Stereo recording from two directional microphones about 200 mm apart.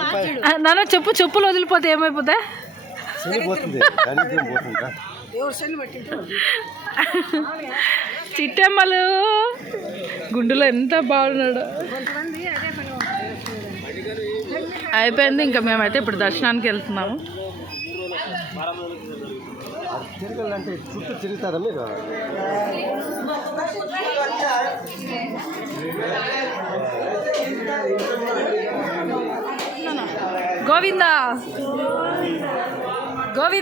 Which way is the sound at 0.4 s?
15° left (ahead or behind).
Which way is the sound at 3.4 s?
30° left (ahead or behind).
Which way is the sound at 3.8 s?
15° left (ahead or behind).